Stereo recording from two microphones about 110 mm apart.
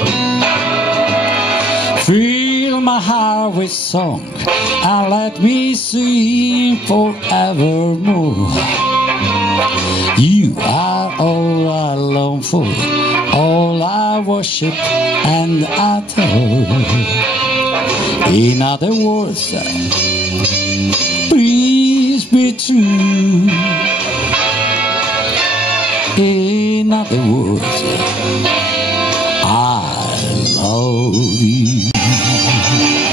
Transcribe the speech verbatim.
Fill my heart with song and let me sing forevermore. You are all I long for, all I worship and adore. In other words, please be true. In other words, I love you.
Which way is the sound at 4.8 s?
50° left (ahead or behind).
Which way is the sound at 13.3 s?
55° left (ahead or behind).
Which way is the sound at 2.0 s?
50° left (ahead or behind).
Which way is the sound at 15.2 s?
55° left (ahead or behind).